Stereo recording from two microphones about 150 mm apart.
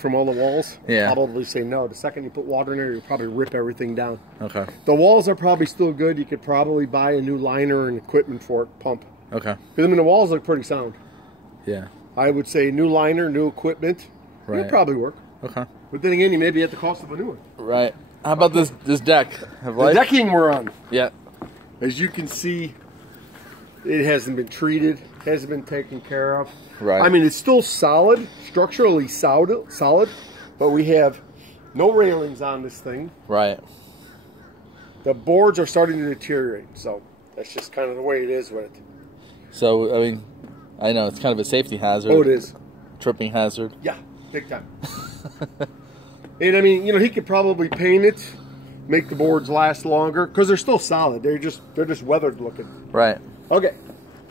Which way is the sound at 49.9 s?
20° left (ahead or behind).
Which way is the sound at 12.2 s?
90° right.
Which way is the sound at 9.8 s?
90° right.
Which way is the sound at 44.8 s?
40° right (ahead or behind).